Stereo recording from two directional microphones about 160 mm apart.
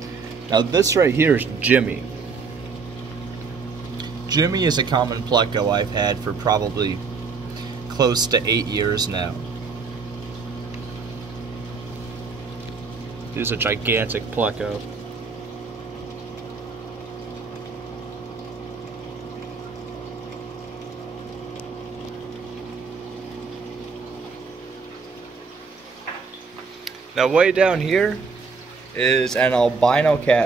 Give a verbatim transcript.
Now this right here is Jimmy. Jimmy is a common Pleco I've had for probably close to eight years now. He's a gigantic Pleco. Now way down here is an albino cat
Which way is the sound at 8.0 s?
25° right (ahead or behind).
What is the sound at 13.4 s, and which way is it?
A man's voice, 15° right (ahead or behind).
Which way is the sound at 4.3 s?
25° right (ahead or behind).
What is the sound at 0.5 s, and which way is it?
A man's voice, 25° right (ahead or behind).